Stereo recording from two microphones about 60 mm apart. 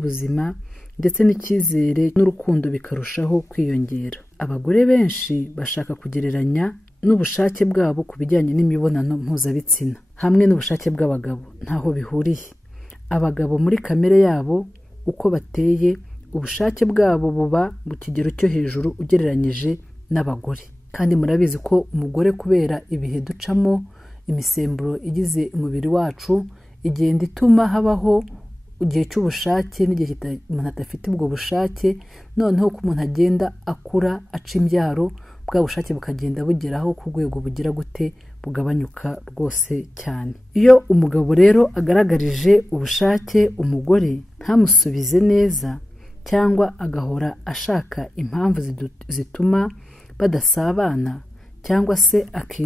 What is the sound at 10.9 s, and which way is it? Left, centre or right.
Speech, left.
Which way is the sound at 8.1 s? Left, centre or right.
Centre.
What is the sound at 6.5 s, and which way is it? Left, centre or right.
Speech, centre.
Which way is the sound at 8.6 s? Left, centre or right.
Centre.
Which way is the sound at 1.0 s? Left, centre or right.
Centre.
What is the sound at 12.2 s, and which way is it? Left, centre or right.
Speech, centre.